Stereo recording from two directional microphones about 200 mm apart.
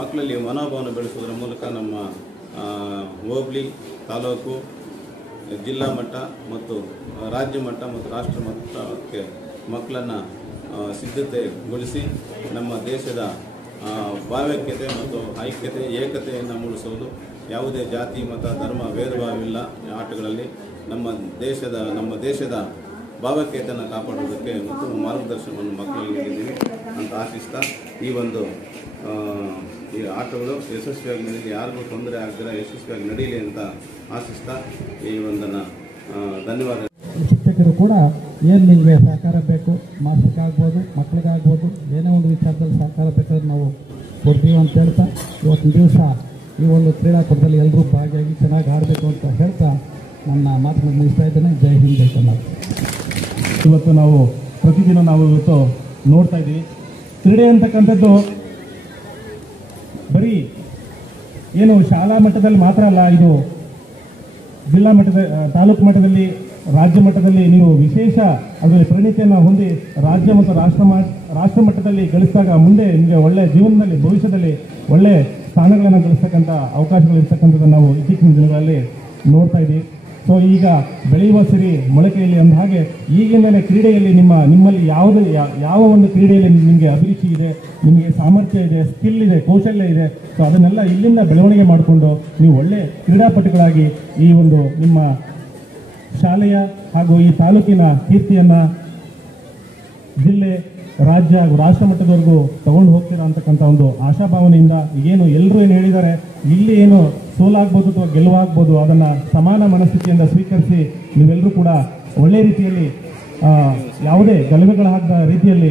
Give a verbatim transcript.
ಮಕ್ಕಳಲ್ಲಿ ಮನೋಭಾವನೆ ಬೆಳೆಸುವುದರ ಮೂಲಕ ನಮ್ಮ ಹೋಬಳಿ ತಾಲೂಕು ಜಿಲ್ಲಾ ಮಟ್ಟ ಮತ್ತು ರಾಜ್ಯ ಮಟ್ಟ ಮತ್ತು ರಾಷ್ಟ್ರ ಮಟ್ಟಕ್ಕೆ ಮಕ್ಕಳನ್ನು ಸಿದ್ಧತೆಗೊಳಿಸಿ ನಮ್ಮ ದೇಶದ ಭಾವೈಕ್ಯತೆ ಮತ್ತು ಐಕ್ಯತೆ ಏಕತೆಯನ್ನು ಮೂಡಿಸುವುದು. ಯಾವುದೇ ಜಾತಿ ಮತ ಧರ್ಮ ಭೇದಭಾವವಿಲ್ಲ ಆಟಗಳಲ್ಲಿ ನಮ್ಮ ದೇಶದ ನಮ್ಮ ದೇಶದ ಭಾವೈಕ್ಯತೆಯನ್ನು ಕಾಪಾಡುವುದಕ್ಕೆ ಮತ್ತು ಮಾರ್ಗದರ್ಶನವನ್ನು ಮಕ್ಕಳಿಗೆ ನೀಡಿದ್ದೀವಿ ಅಂತ ಆಶಿಸ್ತಾ ಈ ಒಂದು ಈ ಆಟಗಳು ಯಶಸ್ವಿಯಾಗಿ ನಡೀಲಿ, ಯಾರಿಗೂ ತೊಂದರೆ ಆಗದಿರ ಯಶಸ್ವಿಯಾಗಿ ನಡೀಲಿ ಅಂತ ಆಶಿಸ್ತಾ ಈ ಒಂದನ್ನು ಧನ್ಯವಾದ. ಶಿಕ್ಷಕರು ಕೂಡ ಏನು ನಿಮಗೆ ಸಹಕಾರ ಬೇಕು, ಮಾಸ್ಟರ್ಗಾಗ್ಬೋದು ಮಕ್ಕಳಿಗಾಗ್ಬೋದು ಏನೇ ಒಂದು ವಿಚಾರದಲ್ಲಿ ಸಹಕಾರ ಬೇಕಾದ್ರೆ ನಾವು ಕೊಡ್ತೀವಿ ಅಂತ ಹೇಳ್ತಾ ಇವತ್ತಿನ ದಿವಸ ಈ ಒಂದು ಕ್ರೀಡಾಕೂಟದಲ್ಲಿ ಎಲ್ಲರೂ ಭಾಗಿಯಾಗಿ ಚೆನ್ನಾಗಿ ಆಡಬೇಕು ಅಂತ ಹೇಳ್ತಾ ನನ್ನ ಮಾತನ್ನು ಮುಗಿಸ್ತಾ ಇದ್ದೇನೆ. ಜೈ ಹಿಂದ್, ಜೈ ಕರ್ನಾಟಕ. ಇವತ್ತು ನಾವು ಪ್ರತಿದಿನ ನಾವು ಇವತ್ತು ನೋಡ್ತಾ ಇದ್ದೀವಿ ಕ್ರೀಡೆ ಅಂತಕ್ಕಂಥದ್ದು ಬರೀ ಏನು ಶಾಲಾ ಮಟ್ಟದಲ್ಲಿ ಮಾತ್ರ ಅಲ್ಲ, ಇದು ಜಿಲ್ಲಾ ಮಟ್ಟದ ತಾಲೂಕು ಮಟ್ಟದಲ್ಲಿ ರಾಜ್ಯ ಮಟ್ಟದಲ್ಲಿ ನೀವು ವಿಶೇಷ ಅದರಲ್ಲಿ ಪರಿಣಿತಿಯನ್ನು ಹೊಂದಿ ರಾಜ್ಯ ಮತ್ತು ರಾಷ್ಟ್ರ ರಾಷ್ಟ್ರ ಮಟ್ಟದಲ್ಲಿ ಗಳಿಸಿದಾಗ ಮುಂದೆ ನಿಮಗೆ ಒಳ್ಳೆಯ ಜೀವನದಲ್ಲಿ ಭವಿಷ್ಯದಲ್ಲಿ ಒಳ್ಳೆಯ ಸ್ಥಾನಗಳನ್ನು ಗಳಿಸ್ತಕ್ಕಂಥ ಅವಕಾಶಗಳು ಇರ್ತಕ್ಕಂಥದ್ದನ್ನು ನಾವು ಇತ್ತೀಚಿನ ದಿನಗಳಲ್ಲಿ ನೋಡ್ತಾ ಇದ್ದೀವಿ. ಸೊ ಈಗ ಬೆಳೆಯುವ ಸಿರಿ ಮೊಳಕೆಯಲ್ಲಿ ಅಂದ ಹಾಗೆ ಈಗಿಂದಲೇ ಕ್ರೀಡೆಯಲ್ಲಿ ನಿಮ್ಮ ನಿಮ್ಮಲ್ಲಿ ಯಾವುದು ಯಾವ ಒಂದು ಕ್ರೀಡೆಯಲ್ಲಿ ನಿಮಗೆ ಅಭಿರುಚಿ ಇದೆ, ನಿಮಗೆ ಸಾಮರ್ಥ್ಯ ಇದೆ, ಸ್ಕಿಲ್ ಇದೆ, ಕೌಶಲ್ಯ ಇದೆ, ಸೊ ಅದನ್ನೆಲ್ಲ ಇಲ್ಲಿಂದ ಬೆಳವಣಿಗೆ ಮಾಡಿಕೊಂಡು ನೀವು ಒಳ್ಳೆ ಕ್ರೀಡಾಪಟುಗಳಾಗಿ ಈ ಒಂದು ನಿಮ್ಮ ಶಾಲೆಯ ಹಾಗೂ ಈ ತಾಲೂಕಿನ ಕೀರ್ತಿಯನ್ನು ಜಿಲ್ಲೆ ರಾಜ್ಯ ಹಾಗೂ ರಾಷ್ಟ್ರ ಮಟ್ಟದವರೆಗೂ ತಗೊಂಡು ಹೋಗ್ತೀರಾ ಅಂತಕ್ಕಂಥ ಒಂದು ಆಶಾಭಾವನೆಯಿಂದ ಏನು ಎಲ್ಲರೂ ಏನು ಹೇಳಿದ್ದಾರೆ, ಇಲ್ಲಿ ಏನು ಸೋಲಾಗ್ಬೋದು ಅಥವಾ ಗೆಲುವಾಗ್ಬೋದು ಅದನ್ನು ಸಮಾನ ಮನಸ್ಥಿತಿಯಿಂದ ಸ್ವೀಕರಿಸಿ ನೀವೆಲ್ಲರೂ ಕೂಡ ಒಳ್ಳೆಯ ರೀತಿಯಲ್ಲಿ ಯಾವುದೇ ಗಲಭೆಗಳಾಗದ ರೀತಿಯಲ್ಲಿ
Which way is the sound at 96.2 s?
40° right (ahead or behind).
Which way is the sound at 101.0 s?
40° right (ahead or behind).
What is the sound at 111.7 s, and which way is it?
A man's voice, 35° right (ahead or behind).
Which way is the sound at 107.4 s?
40° right (ahead or behind).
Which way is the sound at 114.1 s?
35° right (ahead or behind).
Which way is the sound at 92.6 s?
40° right (ahead or behind).